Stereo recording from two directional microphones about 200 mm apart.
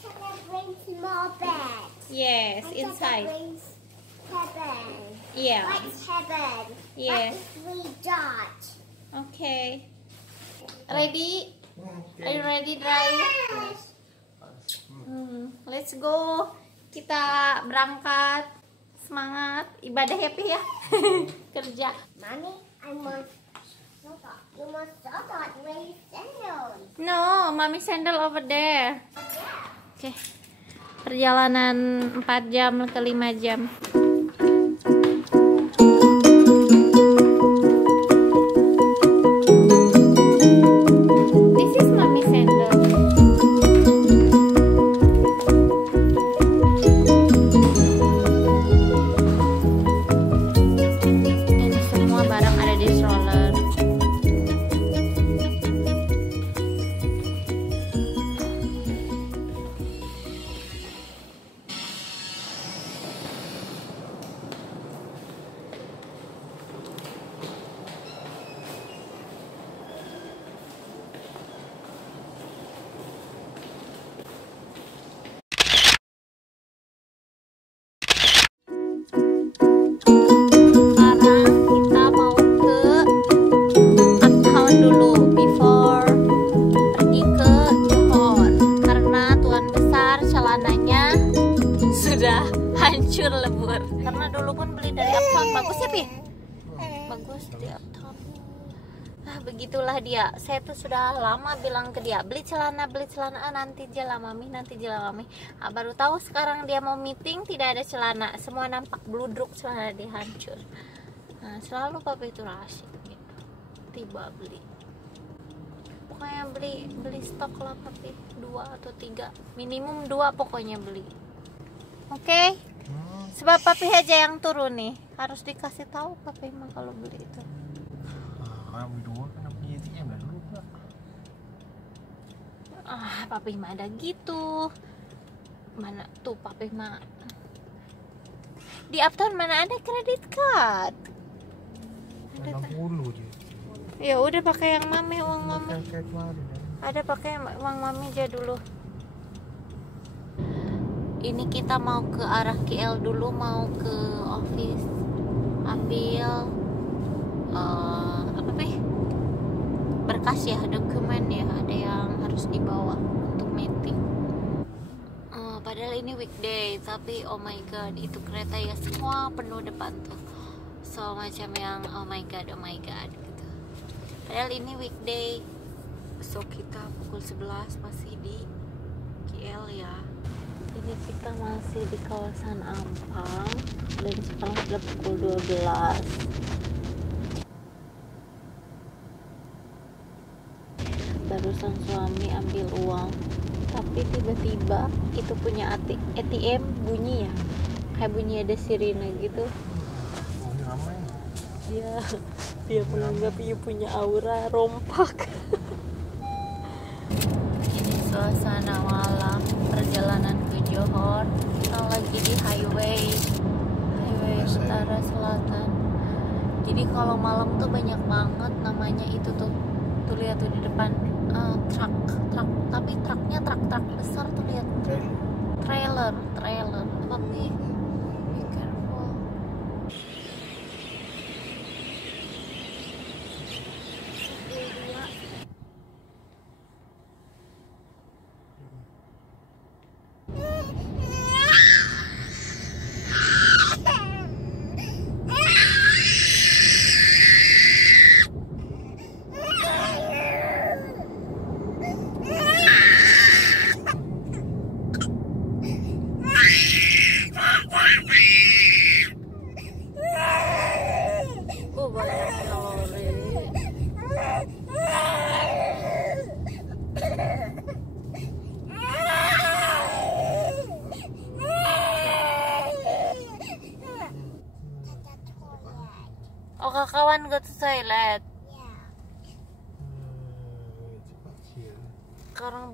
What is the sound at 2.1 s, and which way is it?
A woman's voice, 50° left (ahead or behind).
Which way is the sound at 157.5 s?
Centre (ahead or behind).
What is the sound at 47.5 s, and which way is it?
Music, centre (ahead or behind).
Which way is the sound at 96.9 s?
20° right (ahead or behind).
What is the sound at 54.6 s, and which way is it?
Music, centre (ahead or behind).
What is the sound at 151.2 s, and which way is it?
Speech, centre (ahead or behind).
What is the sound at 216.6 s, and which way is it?
Speech, 10° left (ahead or behind).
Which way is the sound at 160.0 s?
Centre (ahead or behind).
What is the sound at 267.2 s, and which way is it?
Baby cry, 15° right (ahead or behind).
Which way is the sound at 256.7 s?
15° right (ahead or behind).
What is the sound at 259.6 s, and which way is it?
Baby cry, 15° right (ahead or behind).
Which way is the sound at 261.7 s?
15° right (ahead or behind).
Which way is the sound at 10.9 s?
20° left (ahead or behind).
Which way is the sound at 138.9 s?
5° left (ahead or behind).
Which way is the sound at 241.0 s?
20° right (ahead or behind).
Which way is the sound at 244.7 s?
20° right (ahead or behind).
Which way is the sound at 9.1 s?
45° left (ahead or behind).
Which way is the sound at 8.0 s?
15° right (ahead or behind).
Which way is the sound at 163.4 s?
Centre (ahead or behind).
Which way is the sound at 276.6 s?
10° right (ahead or behind).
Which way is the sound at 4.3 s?
15° right (ahead or behind).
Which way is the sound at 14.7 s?
15° left (ahead or behind).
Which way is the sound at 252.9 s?
15° right (ahead or behind).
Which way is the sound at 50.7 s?
Centre (ahead or behind).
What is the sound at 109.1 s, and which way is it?
A woman's voice, 20° right (ahead or behind).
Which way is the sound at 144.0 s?
35° left (ahead or behind).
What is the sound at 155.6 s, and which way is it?
Music, centre (ahead or behind).